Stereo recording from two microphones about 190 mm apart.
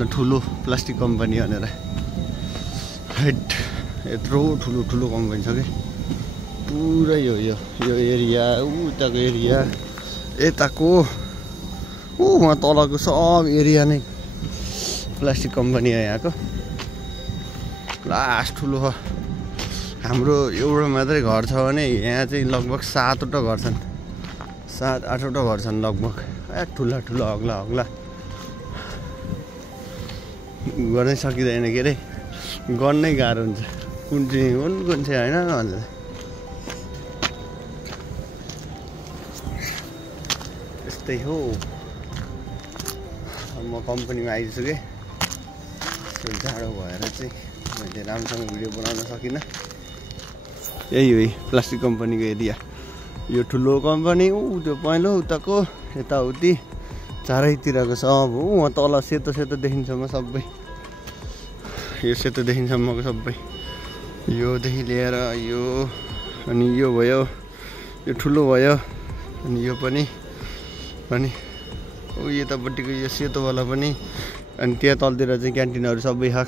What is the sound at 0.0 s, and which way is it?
Speech, 5° left (ahead or behind).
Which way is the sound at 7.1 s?
25° right (ahead or behind).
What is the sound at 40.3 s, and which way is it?
Vehicle, 5° left (ahead or behind).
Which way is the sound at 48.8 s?
5° left (ahead or behind).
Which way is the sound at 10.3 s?
10° left (ahead or behind).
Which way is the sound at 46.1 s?
10° right (ahead or behind).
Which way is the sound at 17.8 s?
5° right (ahead or behind).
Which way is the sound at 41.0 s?
10° left (ahead or behind).